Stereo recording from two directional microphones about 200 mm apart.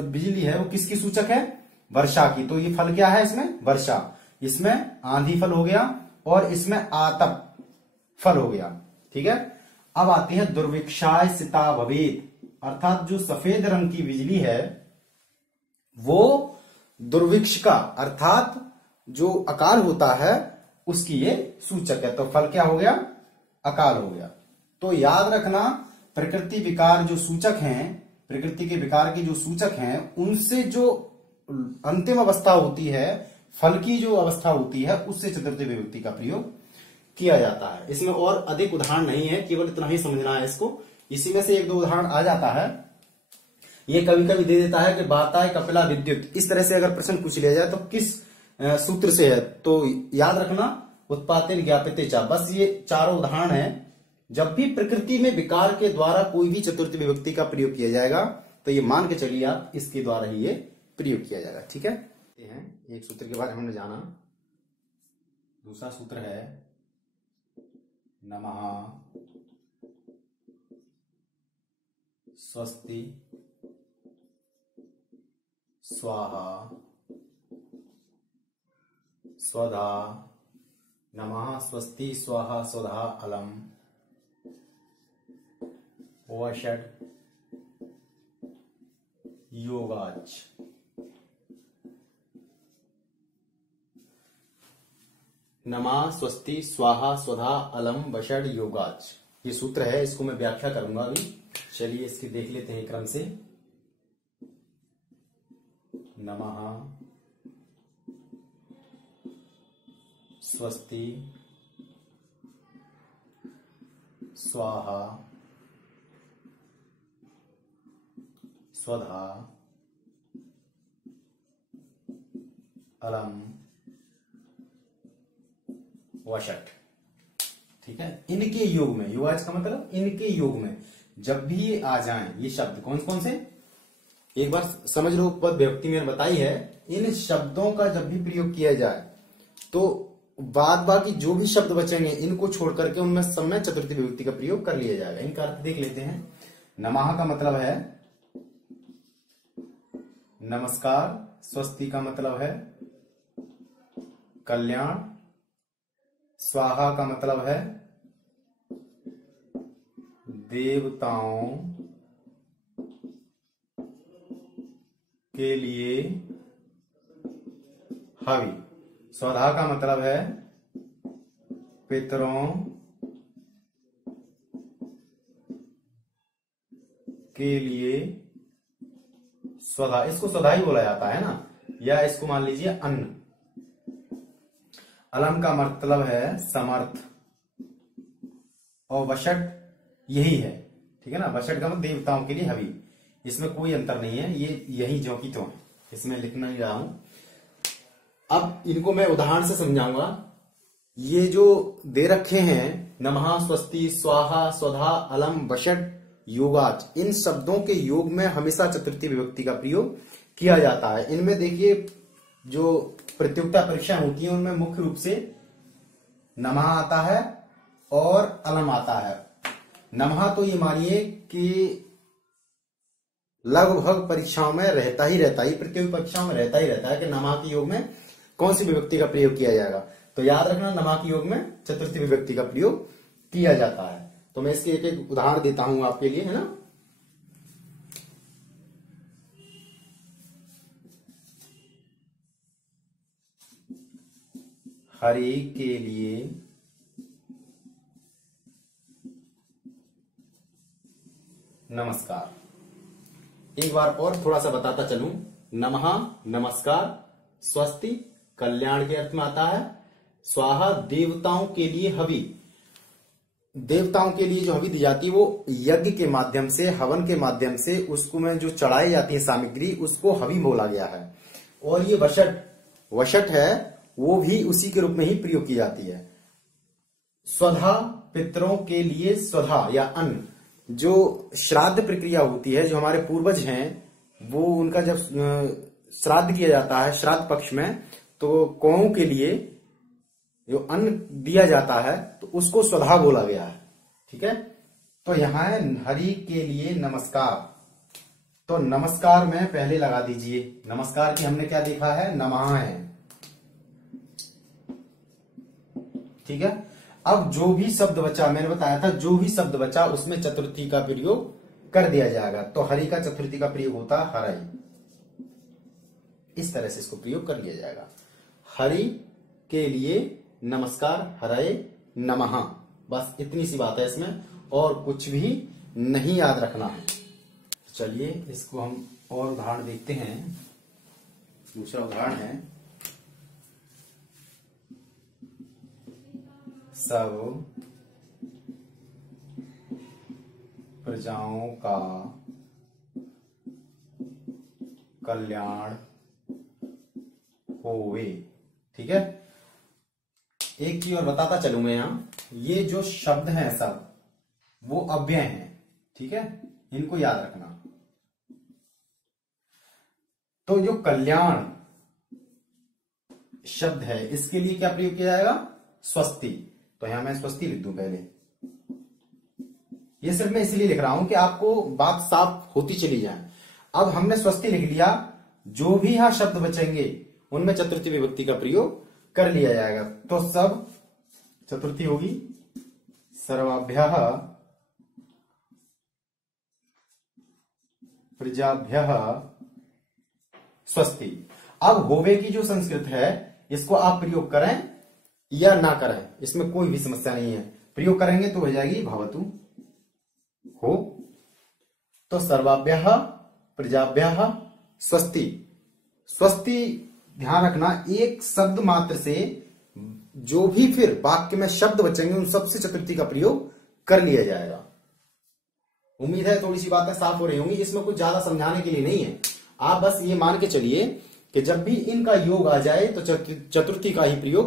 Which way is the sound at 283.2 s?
10° left (ahead or behind).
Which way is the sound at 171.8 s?
15° left (ahead or behind).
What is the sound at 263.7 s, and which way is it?
Speech, 20° left (ahead or behind).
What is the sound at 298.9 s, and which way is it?
Speech, centre (ahead or behind).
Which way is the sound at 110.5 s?
20° left (ahead or behind).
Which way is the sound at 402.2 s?
15° left (ahead or behind).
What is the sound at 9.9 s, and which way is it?
A man's voice, 10° left (ahead or behind).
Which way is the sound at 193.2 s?
10° left (ahead or behind).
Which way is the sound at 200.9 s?
10° left (ahead or behind).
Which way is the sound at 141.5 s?
20° left (ahead or behind).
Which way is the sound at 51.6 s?
15° left (ahead or behind).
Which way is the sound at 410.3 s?
25° left (ahead or behind).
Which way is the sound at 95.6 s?
35° left (ahead or behind).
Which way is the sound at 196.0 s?
10° left (ahead or behind).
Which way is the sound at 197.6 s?
15° left (ahead or behind).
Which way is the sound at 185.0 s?
10° left (ahead or behind).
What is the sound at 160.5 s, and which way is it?
Speech, 10° left (ahead or behind).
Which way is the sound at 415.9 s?
30° left (ahead or behind).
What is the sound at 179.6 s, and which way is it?
Speech, 10° left (ahead or behind).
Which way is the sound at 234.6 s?
25° left (ahead or behind).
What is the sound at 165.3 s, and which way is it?
Mantra, 10° left (ahead or behind).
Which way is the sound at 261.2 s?
25° left (ahead or behind).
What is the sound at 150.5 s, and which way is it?
Speech, 10° left (ahead or behind).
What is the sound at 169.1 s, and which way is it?
A man's voice, 15° left (ahead or behind).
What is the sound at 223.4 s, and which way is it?
A man's voice, 15° left (ahead or behind).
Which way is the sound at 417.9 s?
10° left (ahead or behind).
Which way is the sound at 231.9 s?
15° left (ahead or behind).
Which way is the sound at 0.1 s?
10° left (ahead or behind).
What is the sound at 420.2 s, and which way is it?
Speech, 25° left (ahead or behind).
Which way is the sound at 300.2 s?
15° left (ahead or behind).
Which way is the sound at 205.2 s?
20° left (ahead or behind).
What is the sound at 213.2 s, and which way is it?
Speech, 15° left (ahead or behind).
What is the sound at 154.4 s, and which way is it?
Speech, 10° left (ahead or behind).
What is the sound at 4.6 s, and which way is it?
A man's voice, 10° left (ahead or behind).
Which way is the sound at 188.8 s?
10° left (ahead or behind).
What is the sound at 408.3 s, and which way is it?
Speech, centre (ahead or behind).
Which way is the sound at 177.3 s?
10° left (ahead or behind).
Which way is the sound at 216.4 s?
15° left (ahead or behind).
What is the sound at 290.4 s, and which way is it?
Speech, 10° left (ahead or behind).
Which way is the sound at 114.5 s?
20° left (ahead or behind).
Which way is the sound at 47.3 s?
15° left (ahead or behind).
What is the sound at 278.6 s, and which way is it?
Speech, 10° left (ahead or behind).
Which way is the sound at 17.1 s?
20° left (ahead or behind).